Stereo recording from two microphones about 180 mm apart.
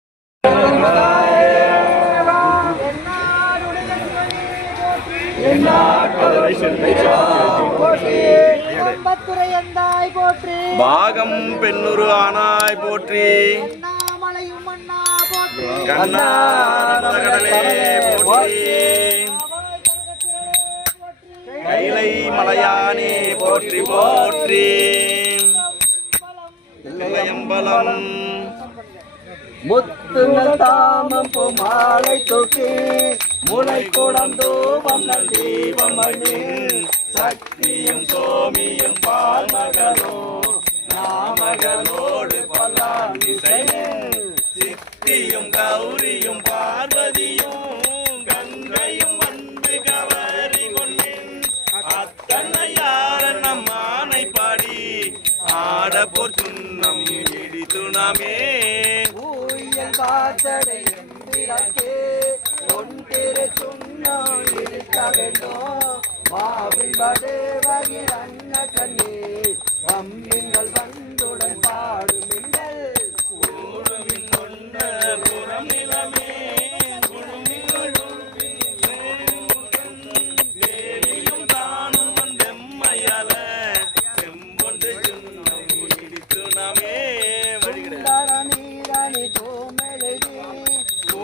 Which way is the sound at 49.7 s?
40° right (ahead or behind).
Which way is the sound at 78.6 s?
35° right (ahead or behind).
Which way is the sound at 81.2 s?
30° right (ahead or behind).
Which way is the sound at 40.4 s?
30° right (ahead or behind).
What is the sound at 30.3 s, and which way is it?
Music, 30° left (ahead or behind).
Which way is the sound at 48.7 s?
35° right (ahead or behind).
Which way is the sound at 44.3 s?
35° right (ahead or behind).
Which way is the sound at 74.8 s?
30° right (ahead or behind).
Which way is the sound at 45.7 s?
35° right (ahead or behind).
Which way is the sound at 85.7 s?
35° right (ahead or behind).